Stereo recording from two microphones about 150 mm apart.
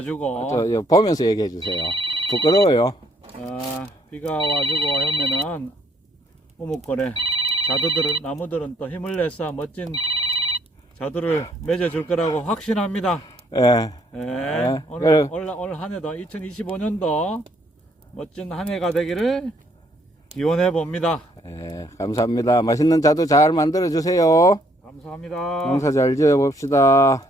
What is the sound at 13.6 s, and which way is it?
A man's voice, 25° left (ahead or behind).